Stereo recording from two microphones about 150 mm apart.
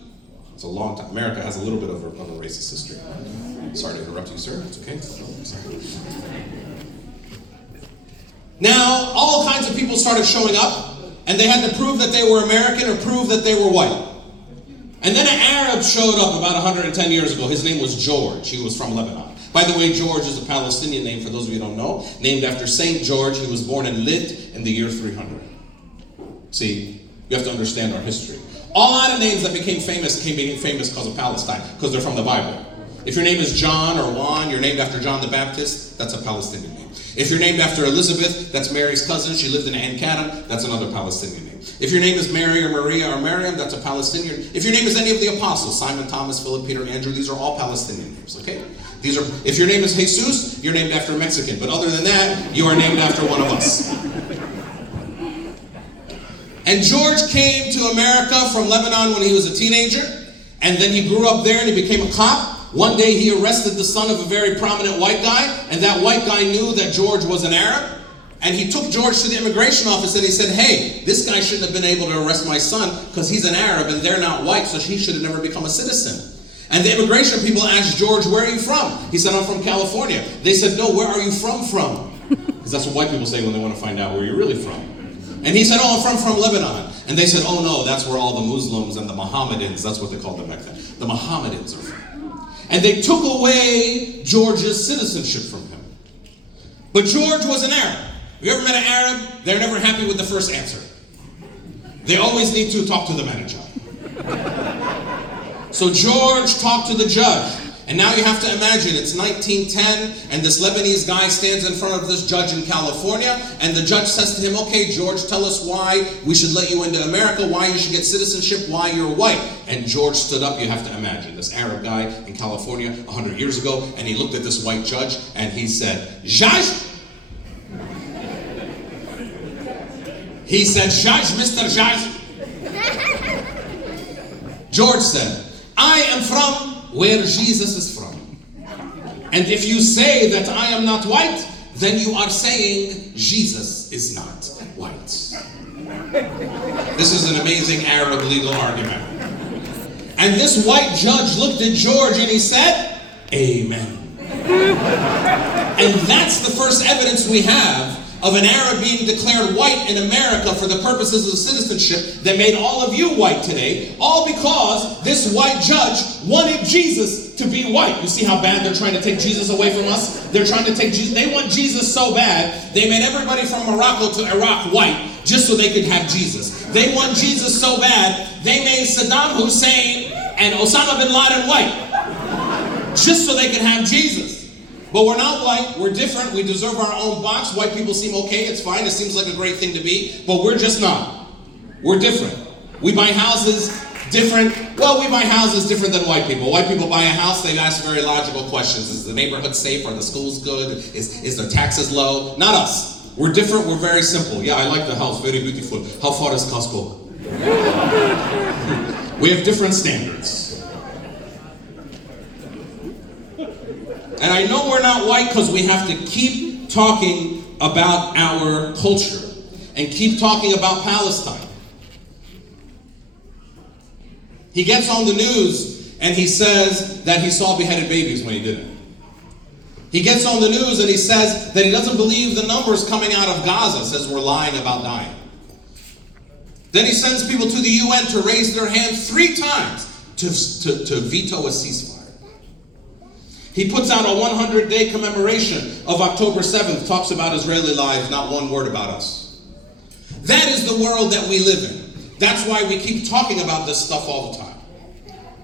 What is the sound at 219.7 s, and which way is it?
A man's voice, 35° right (ahead or behind).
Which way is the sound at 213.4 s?
45° right (ahead or behind).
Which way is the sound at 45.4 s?
35° right (ahead or behind).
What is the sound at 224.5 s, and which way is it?
A man's voice, 40° right (ahead or behind).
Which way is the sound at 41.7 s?
35° right (ahead or behind).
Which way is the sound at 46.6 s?
35° right (ahead or behind).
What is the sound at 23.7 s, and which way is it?
A man's voice, 35° right (ahead or behind).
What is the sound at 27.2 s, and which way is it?
A man's voice, 35° right (ahead or behind).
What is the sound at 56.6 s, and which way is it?
A man's voice, 35° right (ahead or behind).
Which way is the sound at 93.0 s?
35° right (ahead or behind).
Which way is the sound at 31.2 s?
35° right (ahead or behind).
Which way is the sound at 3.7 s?
40° right (ahead or behind).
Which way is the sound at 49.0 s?
35° right (ahead or behind).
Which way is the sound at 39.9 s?
35° right (ahead or behind).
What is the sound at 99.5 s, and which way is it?
A man's voice, 35° right (ahead or behind).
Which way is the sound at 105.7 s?
35° right (ahead or behind).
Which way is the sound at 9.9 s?
35° right (ahead or behind).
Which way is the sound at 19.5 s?
35° right (ahead or behind).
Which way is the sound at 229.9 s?
35° right (ahead or behind).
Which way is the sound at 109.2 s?
35° right (ahead or behind).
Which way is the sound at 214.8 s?
35° right (ahead or behind).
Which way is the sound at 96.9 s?
35° right (ahead or behind).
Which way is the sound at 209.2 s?
35° right (ahead or behind).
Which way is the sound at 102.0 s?
35° right (ahead or behind).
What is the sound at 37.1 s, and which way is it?
A man's voice, 35° right (ahead or behind).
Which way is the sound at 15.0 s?
40° right (ahead or behind).